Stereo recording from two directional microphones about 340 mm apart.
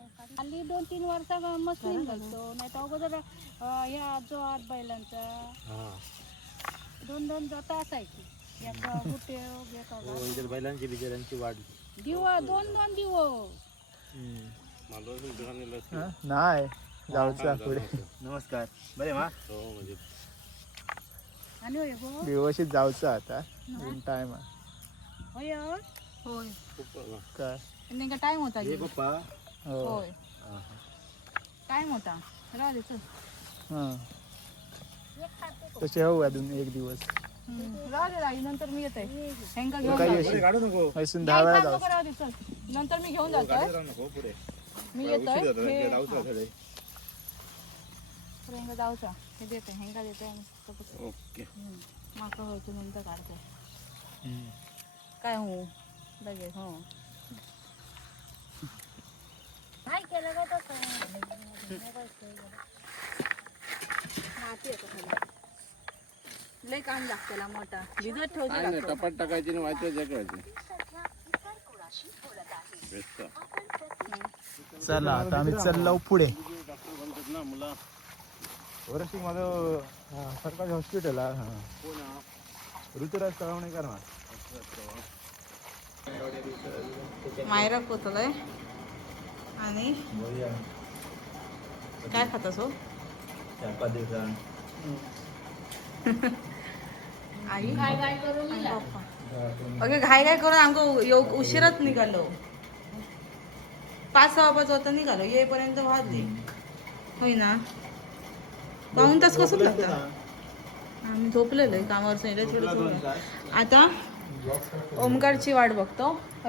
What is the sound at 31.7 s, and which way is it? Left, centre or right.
Speech, left.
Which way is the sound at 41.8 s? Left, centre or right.
Left.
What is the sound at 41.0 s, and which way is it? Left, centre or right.
Speech, centre.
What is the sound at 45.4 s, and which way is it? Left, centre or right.
Speech, right.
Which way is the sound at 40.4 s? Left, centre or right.
Right.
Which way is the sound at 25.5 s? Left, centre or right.
Centre.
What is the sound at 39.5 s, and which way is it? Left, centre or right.
Speech, centre.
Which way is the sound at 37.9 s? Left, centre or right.
Centre.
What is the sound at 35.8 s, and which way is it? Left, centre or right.
Speech, centre.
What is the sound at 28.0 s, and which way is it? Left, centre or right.
Speech, centre.